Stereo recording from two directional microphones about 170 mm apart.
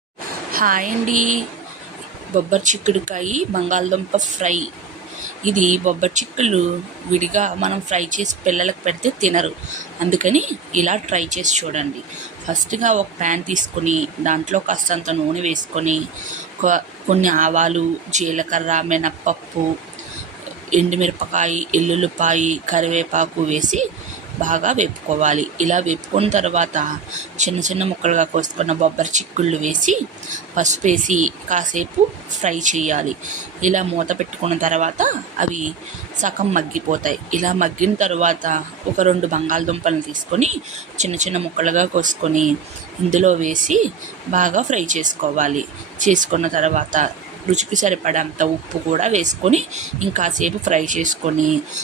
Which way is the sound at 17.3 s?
50° right (ahead or behind).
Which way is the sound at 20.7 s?
45° right (ahead or behind).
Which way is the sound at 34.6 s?
45° right (ahead or behind).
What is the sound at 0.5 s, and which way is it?
Speech, 55° right (ahead or behind).